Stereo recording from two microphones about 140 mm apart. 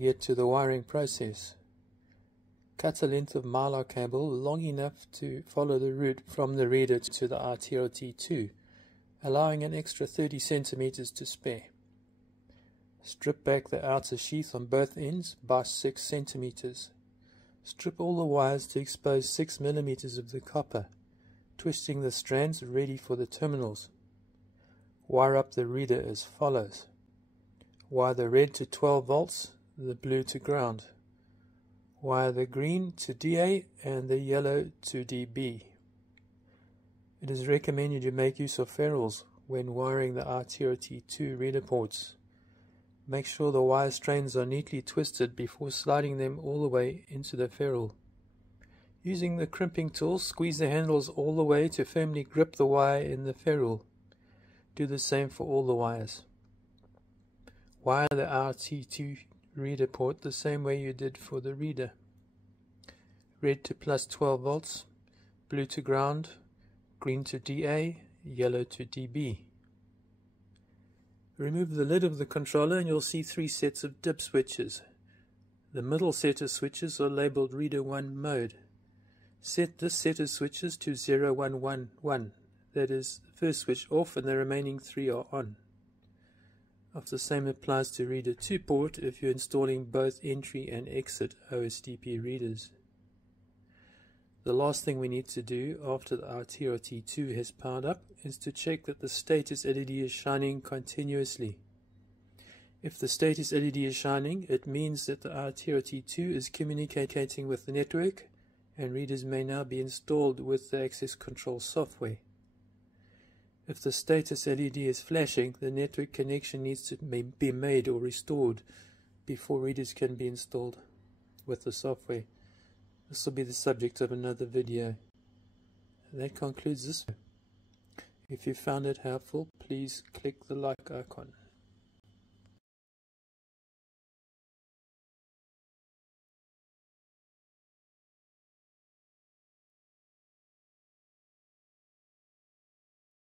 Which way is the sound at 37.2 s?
20° right (ahead or behind).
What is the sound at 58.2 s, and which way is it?
Speech, 10° right (ahead or behind).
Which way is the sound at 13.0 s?
30° right (ahead or behind).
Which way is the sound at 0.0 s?
30° right (ahead or behind).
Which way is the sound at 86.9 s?
20° right (ahead or behind).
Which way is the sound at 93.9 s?
20° right (ahead or behind).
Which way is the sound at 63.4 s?
10° right (ahead or behind).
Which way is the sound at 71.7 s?
20° right (ahead or behind).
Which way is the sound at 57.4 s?
10° right (ahead or behind).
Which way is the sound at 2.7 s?
30° right (ahead or behind).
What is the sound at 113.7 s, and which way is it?
Speech, 25° right (ahead or behind).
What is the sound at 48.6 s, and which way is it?
Speech, 10° right (ahead or behind).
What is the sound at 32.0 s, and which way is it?
Speech, 20° right (ahead or behind).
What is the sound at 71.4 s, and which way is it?
A man's voice, 25° right (ahead or behind).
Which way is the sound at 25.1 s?
25° right (ahead or behind).